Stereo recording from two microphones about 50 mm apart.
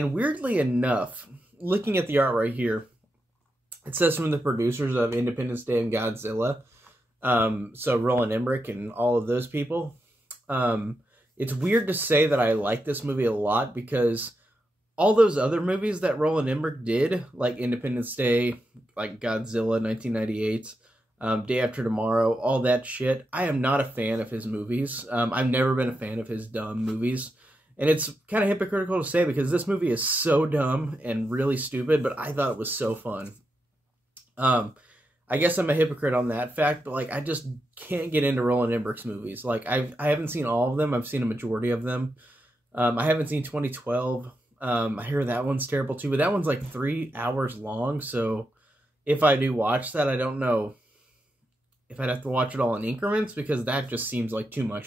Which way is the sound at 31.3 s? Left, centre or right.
Right.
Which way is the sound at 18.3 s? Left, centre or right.
Right.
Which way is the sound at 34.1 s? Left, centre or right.
Right.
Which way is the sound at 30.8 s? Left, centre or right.
Right.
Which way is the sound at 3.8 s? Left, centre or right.
Right.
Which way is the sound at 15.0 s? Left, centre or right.
Right.